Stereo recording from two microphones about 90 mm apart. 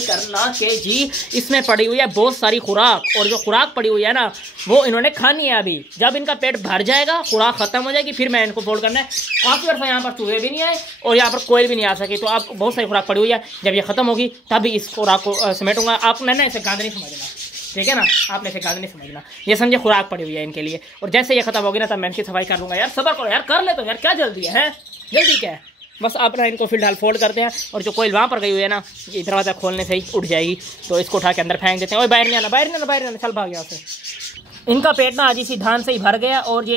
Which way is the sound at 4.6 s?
15° left (ahead or behind).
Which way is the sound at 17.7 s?
25° left (ahead or behind).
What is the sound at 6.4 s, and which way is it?
Speech, centre (ahead or behind).